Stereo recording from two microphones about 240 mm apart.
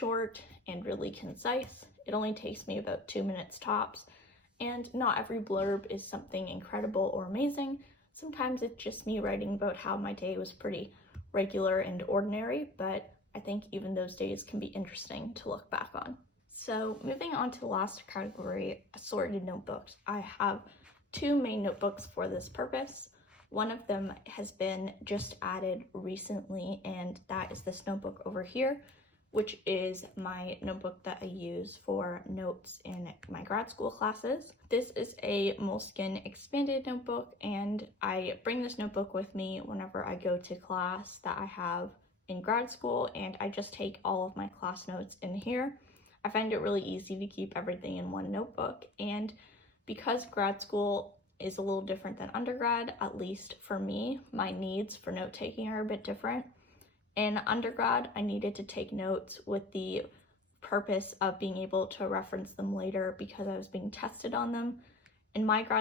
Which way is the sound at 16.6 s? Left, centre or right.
Centre.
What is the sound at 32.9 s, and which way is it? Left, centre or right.
Speech, centre.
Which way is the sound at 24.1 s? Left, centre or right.
Centre.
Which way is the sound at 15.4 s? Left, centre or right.
Left.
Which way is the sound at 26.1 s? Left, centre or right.
Centre.